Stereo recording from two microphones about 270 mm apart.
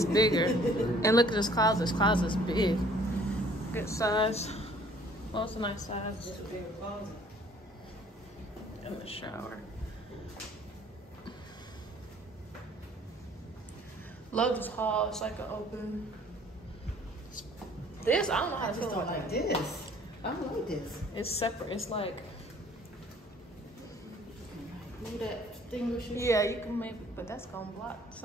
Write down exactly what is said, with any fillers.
It's bigger. And look at this closet. This closet's big. Good size. Well, it's a nice size. It's a bigger closet. In the shower. Love this hall. It's like an open. This, I don't know how to feel about like this. I don't like this. It's separate. It's like. Move that extinguisher. Yeah, you can maybe, but that's gonna block.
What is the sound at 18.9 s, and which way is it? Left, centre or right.
Speech, left.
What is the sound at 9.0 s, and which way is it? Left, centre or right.
A woman's voice, centre.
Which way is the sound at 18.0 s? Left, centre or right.
Centre.